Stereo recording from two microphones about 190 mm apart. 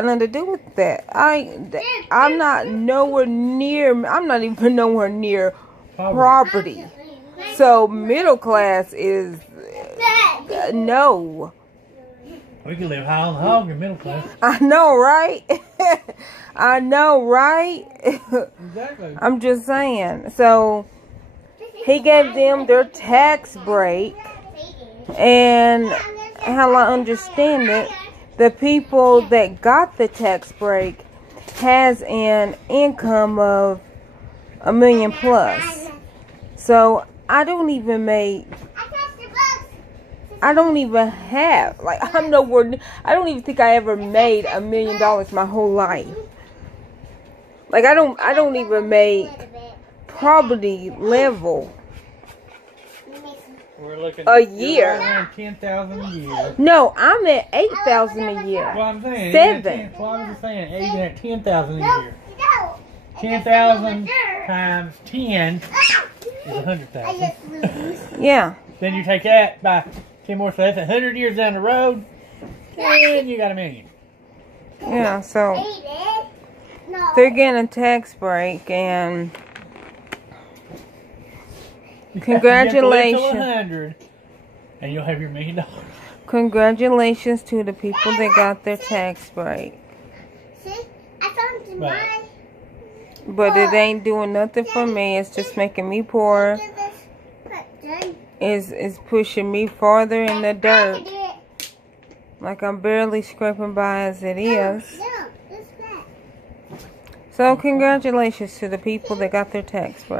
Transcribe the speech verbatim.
Nothing to do with that. I, I'm not nowhere near, I'm not even nowhere near property. So middle class is, uh, no. We can live high on the hog in middle class. I know, right? I know, right? Exactly. I'm just saying. So he gave them their tax break, and how I understand it, the people that got the tax break has an income of a million plus. So I don't even make, I don't even have, like, I'm nowhere, I don't even think I ever made a million dollars my whole life. Like, I don't, I don't even make property level We're looking a year. ten thousand a year. No, I'm at eight thousand a year. Well, I'm saying seven. Well, I'm just saying, even at ten thousand a year. Ten thousand times ten is a hundred thousand. Yeah. Then you take that by ten more, so that's a hundred years down the road, and you got a million. Yeah. So they're getting a tax break, and congratulations. You have to live till and you'll have your million dollars. Congratulations to the people that got their tax break. See, I found mine. But it ain't doing nothing for me. It's just making me poor. It's, it's pushing me farther in the dirt. Like I'm barely scraping by as it is. So congratulations to the people that got their tax break.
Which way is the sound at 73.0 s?
40° right (ahead or behind).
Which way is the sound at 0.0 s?
5° right (ahead or behind).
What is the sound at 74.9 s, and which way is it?
Speech, 5° right (ahead or behind).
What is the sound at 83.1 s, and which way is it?
Speech, 40° right (ahead or behind).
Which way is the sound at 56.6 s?
10° right (ahead or behind).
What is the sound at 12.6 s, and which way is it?
A man's voice, 50° right (ahead or behind).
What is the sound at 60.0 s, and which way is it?
Speech, 35° right (ahead or behind).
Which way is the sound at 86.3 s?
Centre (ahead or behind).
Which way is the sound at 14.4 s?
10° right (ahead or behind).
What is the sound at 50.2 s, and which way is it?
Speech, 5° right (ahead or behind).